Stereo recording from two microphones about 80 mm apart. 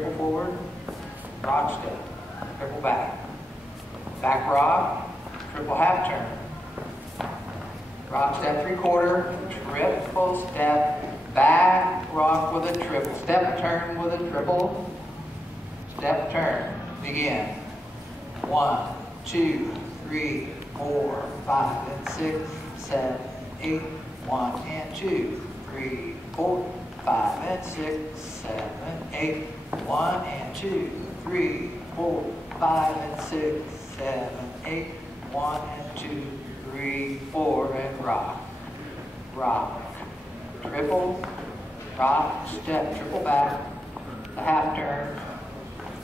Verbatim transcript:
Triple forward, rock step, triple back. Back rock, triple half turn. Rock step three quarter, triple step, back rock with a triple. Step turn with a triple. Step turn. Begin. One, two, three, four, five, and six, seven, eight. One and two, three, four, five, and six, seven, eight. One and two, three, four, five, and six, seven, eight. One and two, three, four, and rock. Rock. Triple, rock, step, triple back, the half turn,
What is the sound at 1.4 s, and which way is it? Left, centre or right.
A man's voice, centre.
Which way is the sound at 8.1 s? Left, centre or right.
Left.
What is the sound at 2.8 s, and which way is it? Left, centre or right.
A man's voice, left.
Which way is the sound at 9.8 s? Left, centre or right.
Left.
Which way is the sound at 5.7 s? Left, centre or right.
Left.